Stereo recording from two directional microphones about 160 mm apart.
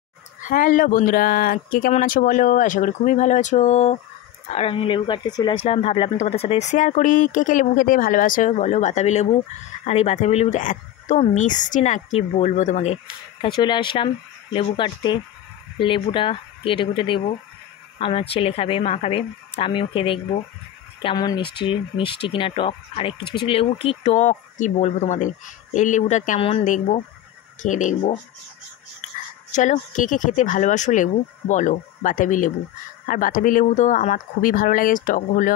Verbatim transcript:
Hello বন্ধুরা, কে কেমন আছো বলো? আশা করি খুবই ভালো আছো। আর আমি লেবু কাটতে চলে আসলাম, ভাবলাম তোমাদের সাথে শেয়ার করি কে কে লেবু খেতে ভালোবাসো বলো। বাতাবি লেবু, আর এই বাতাবি লেবুটা এত মিষ্টি না কি বলবো তোমাকে। তাই চলে আসলাম লেবু কাটতে। লেবুটা কেটে কুটে দেবো, আমার ছেলে খাবে, মা খাবে, তা আমিও খেয়ে দেখবো কেমন মিষ্টি মিষ্টি কিনা টক। আর কিছু কিছু লেবু কি টক কি বলবো তোমাদের। এই লেবুটা কেমন দেখবো, খেয়ে দেখবো। চলো, কে কে খেতে ভালোবাসো লেবু বলো, বাতাবি লেবু। আর বাতাবি লেবু তো আমার খুবই ভালো লাগে, টক হলো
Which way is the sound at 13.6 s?
30° left (ahead or behind).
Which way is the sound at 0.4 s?
60° left (ahead or behind).